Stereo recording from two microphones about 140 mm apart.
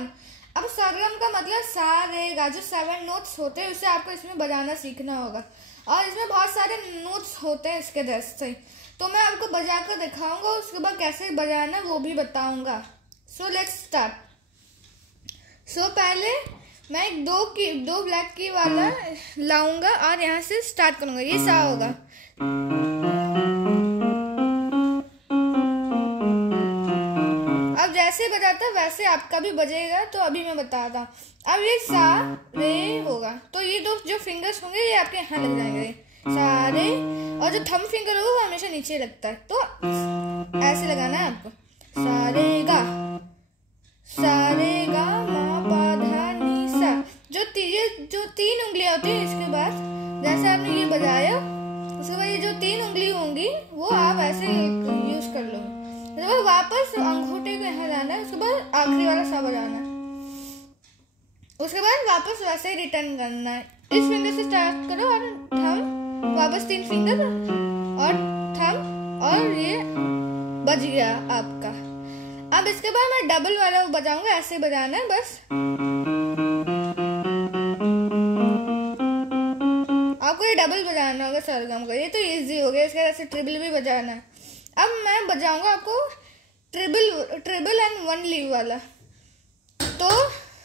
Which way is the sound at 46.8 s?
60° right (ahead or behind).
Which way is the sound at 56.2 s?
60° right (ahead or behind).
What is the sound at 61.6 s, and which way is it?
Speech, 55° right (ahead or behind).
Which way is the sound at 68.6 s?
65° right (ahead or behind).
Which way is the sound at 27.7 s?
80° right.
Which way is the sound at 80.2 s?
70° right (ahead or behind).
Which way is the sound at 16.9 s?
80° right.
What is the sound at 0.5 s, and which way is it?
A woman's voice, 70° right (ahead or behind).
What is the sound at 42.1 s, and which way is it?
Music, 65° right (ahead or behind).